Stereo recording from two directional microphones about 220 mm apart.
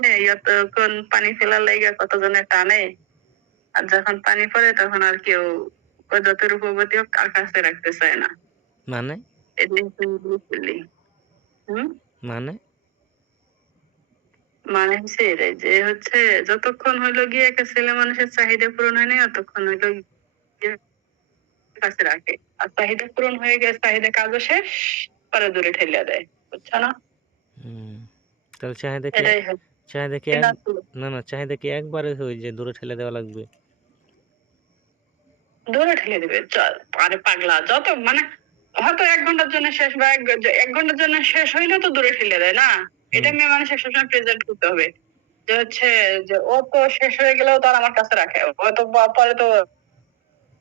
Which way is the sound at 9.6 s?
35° right (ahead or behind).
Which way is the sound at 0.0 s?
40° right (ahead or behind).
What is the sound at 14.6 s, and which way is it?
Speech, 35° right (ahead or behind).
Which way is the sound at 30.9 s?
10° left (ahead or behind).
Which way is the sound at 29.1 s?
40° right (ahead or behind).